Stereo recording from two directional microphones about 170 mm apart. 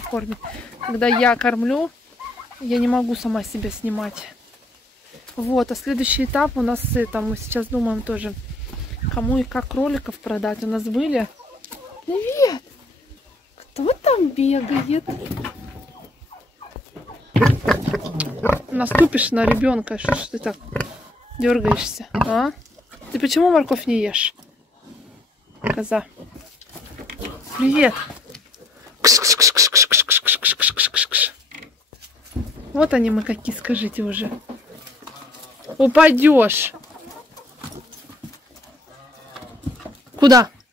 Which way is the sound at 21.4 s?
5° right (ahead or behind).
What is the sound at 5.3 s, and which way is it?
Speech, centre (ahead or behind).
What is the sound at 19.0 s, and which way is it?
Speech, 10° right (ahead or behind).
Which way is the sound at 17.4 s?
Centre (ahead or behind).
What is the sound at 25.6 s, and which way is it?
Speech, 5° right (ahead or behind).